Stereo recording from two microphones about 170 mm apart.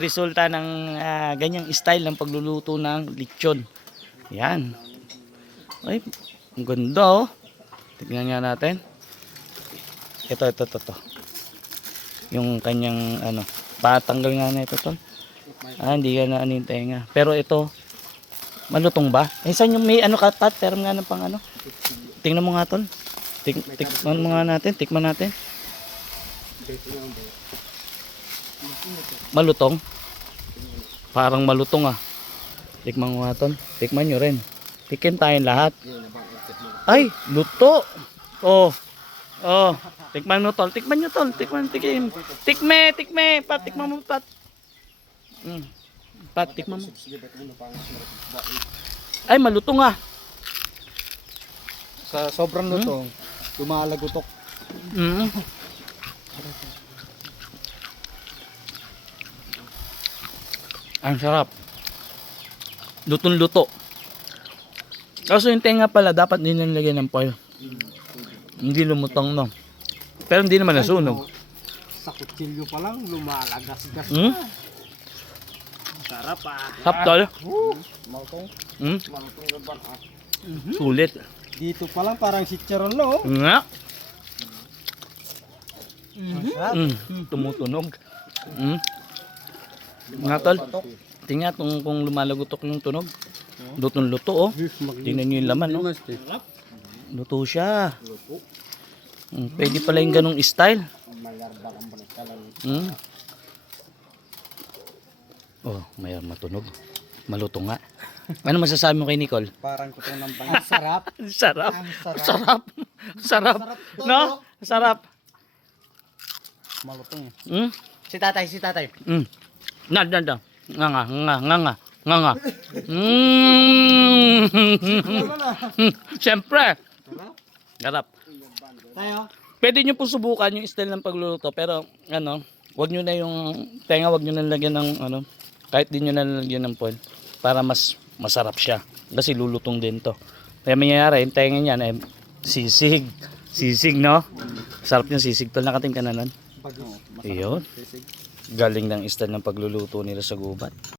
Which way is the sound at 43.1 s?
Centre (ahead or behind).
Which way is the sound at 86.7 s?
10° right (ahead or behind).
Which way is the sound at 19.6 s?
5° left (ahead or behind).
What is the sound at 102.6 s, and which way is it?
Speech, 10° right (ahead or behind).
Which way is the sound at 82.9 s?
Centre (ahead or behind).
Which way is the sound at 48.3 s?
Centre (ahead or behind).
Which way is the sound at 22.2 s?
10° right (ahead or behind).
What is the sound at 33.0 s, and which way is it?
Speech, 15° right (ahead or behind).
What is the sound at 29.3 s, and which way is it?
Speech, centre (ahead or behind).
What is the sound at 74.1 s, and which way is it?
Speech, 10° right (ahead or behind).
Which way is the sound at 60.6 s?
5° right (ahead or behind).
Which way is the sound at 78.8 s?
5° right (ahead or behind).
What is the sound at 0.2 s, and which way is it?
Speech, centre (ahead or behind).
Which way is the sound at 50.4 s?
Centre (ahead or behind).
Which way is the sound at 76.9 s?
5° right (ahead or behind).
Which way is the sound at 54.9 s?
10° right (ahead or behind).